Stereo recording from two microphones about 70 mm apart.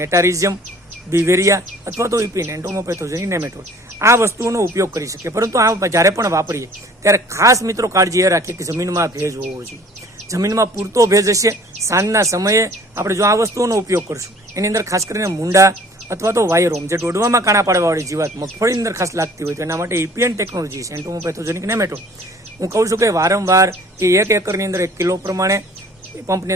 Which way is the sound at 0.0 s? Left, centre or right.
Right.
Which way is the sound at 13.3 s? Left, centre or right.
Right.